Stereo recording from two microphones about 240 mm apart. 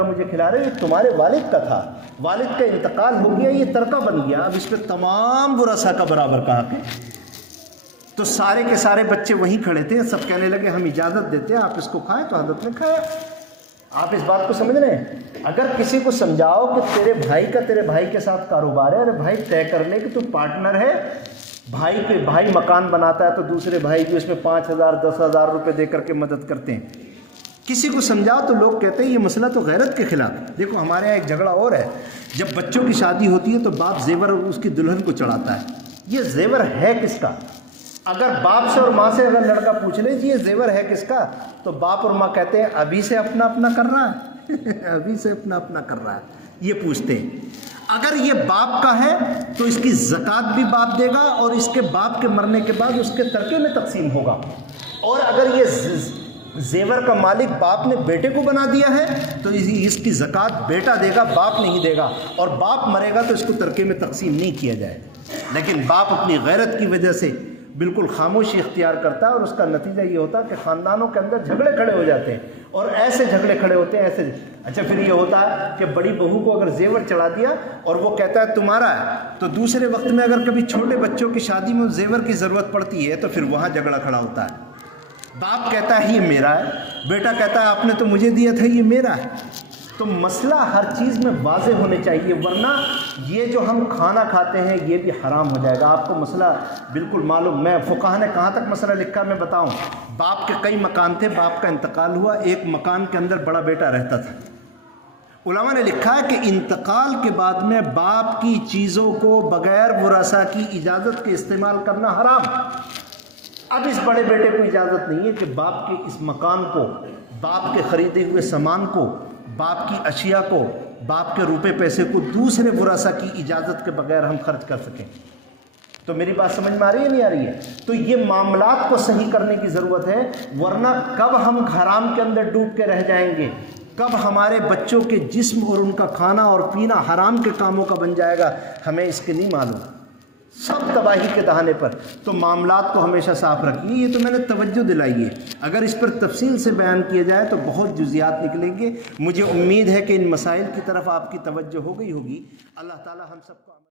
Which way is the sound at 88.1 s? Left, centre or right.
Right.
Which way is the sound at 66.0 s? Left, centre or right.
Right.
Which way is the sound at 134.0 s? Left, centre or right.
Right.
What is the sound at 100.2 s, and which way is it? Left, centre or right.
A man's voice, right.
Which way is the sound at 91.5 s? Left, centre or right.
Right.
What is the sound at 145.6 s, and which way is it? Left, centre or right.
A man's voice, right.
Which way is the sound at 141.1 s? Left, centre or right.
Right.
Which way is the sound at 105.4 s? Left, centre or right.
Right.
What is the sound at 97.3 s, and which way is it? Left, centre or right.
A man's voice, right.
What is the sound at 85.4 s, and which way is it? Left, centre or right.
A man's voice, right.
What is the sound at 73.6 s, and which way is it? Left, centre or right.
A man's voice, right.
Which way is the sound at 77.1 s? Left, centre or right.
Right.